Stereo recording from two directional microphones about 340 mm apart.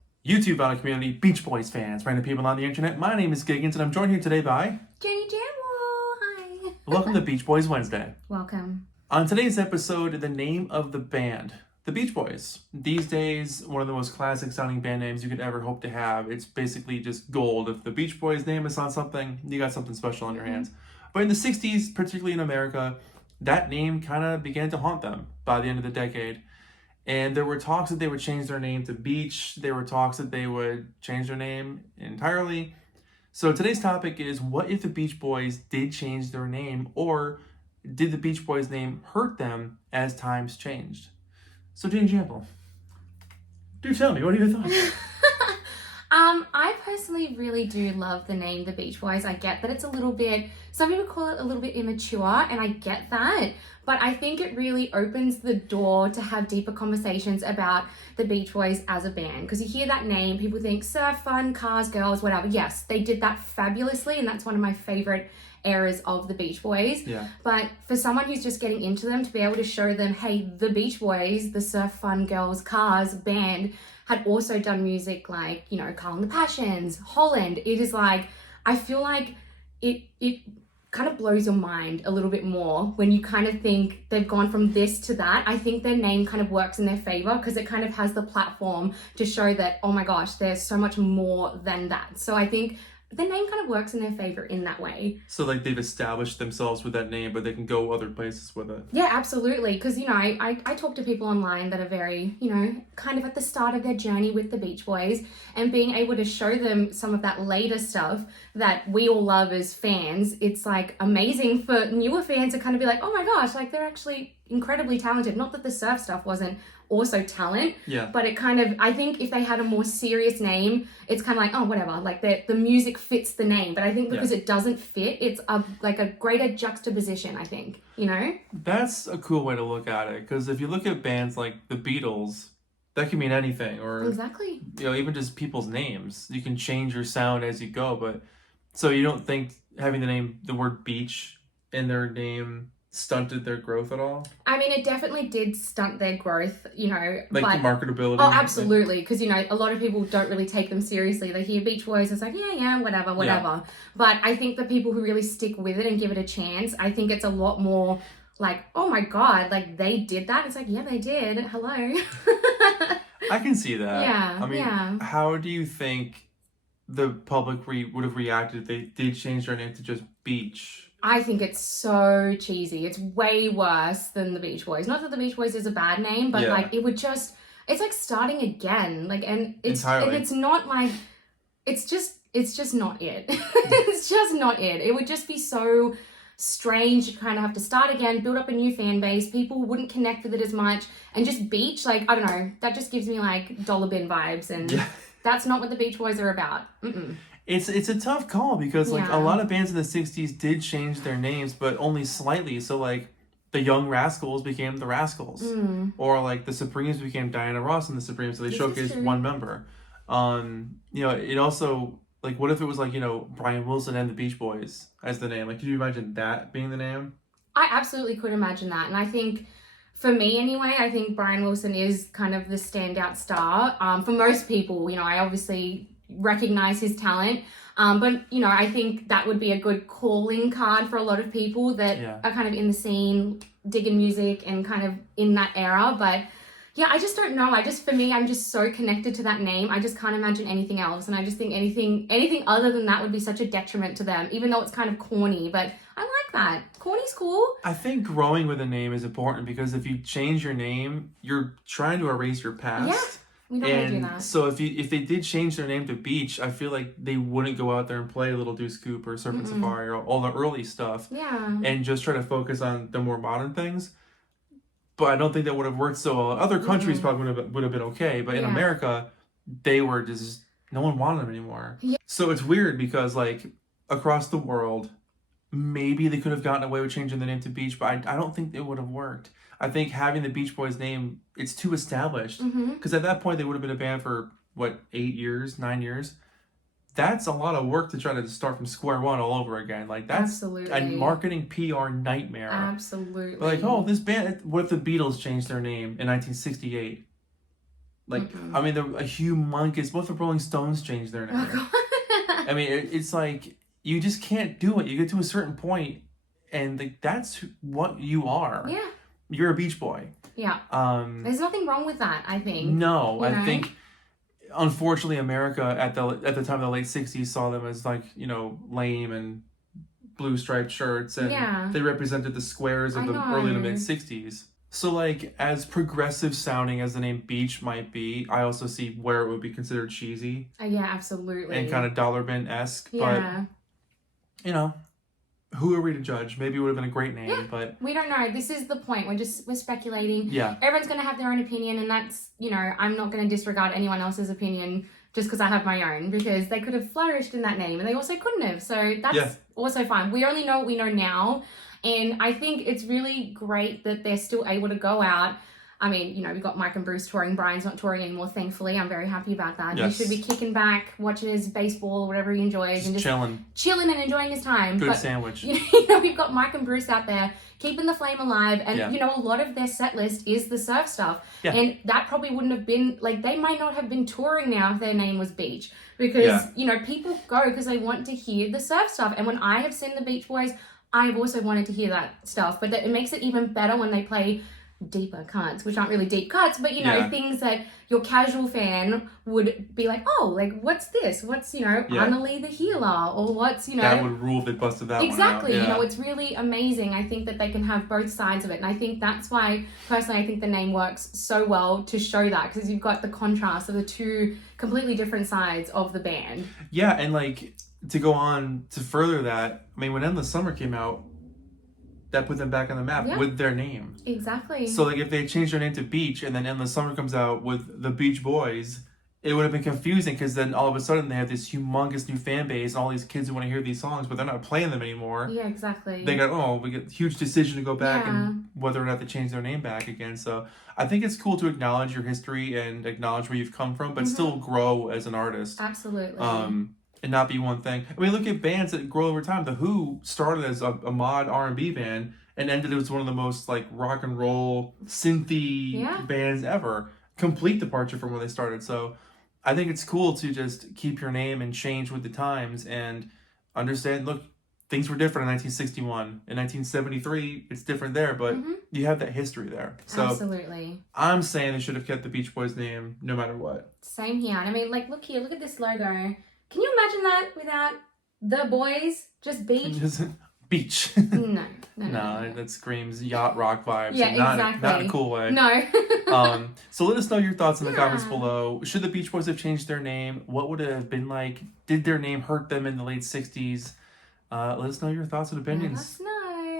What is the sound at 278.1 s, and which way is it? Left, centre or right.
Speech, centre.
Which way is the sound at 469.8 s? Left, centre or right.
Centre.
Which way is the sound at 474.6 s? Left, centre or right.
Centre.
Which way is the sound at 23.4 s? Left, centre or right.
Centre.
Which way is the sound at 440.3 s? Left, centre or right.
Centre.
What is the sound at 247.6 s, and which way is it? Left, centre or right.
Speech, centre.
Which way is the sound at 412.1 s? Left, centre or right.
Centre.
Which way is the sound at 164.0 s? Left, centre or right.
Centre.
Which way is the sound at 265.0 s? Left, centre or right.
Centre.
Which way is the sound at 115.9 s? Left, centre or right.
Centre.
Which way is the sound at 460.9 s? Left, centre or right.
Centre.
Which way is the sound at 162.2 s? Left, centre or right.
Centre.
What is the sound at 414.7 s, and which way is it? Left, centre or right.
Speech, centre.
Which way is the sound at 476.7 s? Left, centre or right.
Centre.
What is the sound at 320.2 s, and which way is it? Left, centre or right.
Speech, centre.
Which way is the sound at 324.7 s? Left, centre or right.
Centre.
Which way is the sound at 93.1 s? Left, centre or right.
Centre.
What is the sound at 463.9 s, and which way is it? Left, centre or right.
A woman's voice, centre.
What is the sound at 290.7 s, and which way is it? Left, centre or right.
Speech, centre.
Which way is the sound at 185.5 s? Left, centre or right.
Centre.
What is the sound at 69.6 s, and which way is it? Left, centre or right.
Speech, centre.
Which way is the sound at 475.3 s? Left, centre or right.
Centre.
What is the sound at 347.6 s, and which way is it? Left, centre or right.
Speech, centre.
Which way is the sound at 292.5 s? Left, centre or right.
Centre.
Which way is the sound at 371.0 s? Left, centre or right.
Centre.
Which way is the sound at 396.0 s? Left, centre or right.
Centre.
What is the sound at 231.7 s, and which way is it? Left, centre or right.
A woman's voice, centre.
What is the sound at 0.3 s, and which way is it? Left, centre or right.
Speech, centre.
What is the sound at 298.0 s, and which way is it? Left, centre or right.
Speech, centre.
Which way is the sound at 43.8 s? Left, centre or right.
Centre.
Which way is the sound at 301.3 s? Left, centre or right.
Centre.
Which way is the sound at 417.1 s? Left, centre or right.
Centre.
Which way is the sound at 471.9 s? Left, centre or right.
Centre.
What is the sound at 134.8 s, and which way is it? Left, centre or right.
Speech, centre.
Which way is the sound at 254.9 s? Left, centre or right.
Centre.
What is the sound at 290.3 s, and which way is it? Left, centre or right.
Speech, centre.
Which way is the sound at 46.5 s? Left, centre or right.
Centre.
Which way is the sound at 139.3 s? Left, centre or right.
Centre.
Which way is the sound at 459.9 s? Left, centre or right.
Centre.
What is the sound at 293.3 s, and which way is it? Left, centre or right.
Speech, centre.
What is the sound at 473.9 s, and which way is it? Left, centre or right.
A woman's voice, centre.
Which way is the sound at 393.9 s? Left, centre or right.
Centre.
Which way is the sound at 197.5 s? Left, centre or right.
Centre.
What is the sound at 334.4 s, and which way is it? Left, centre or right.
A woman's voice, centre.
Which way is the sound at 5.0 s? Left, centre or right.
Centre.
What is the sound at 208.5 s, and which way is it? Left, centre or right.
A woman's voice, centre.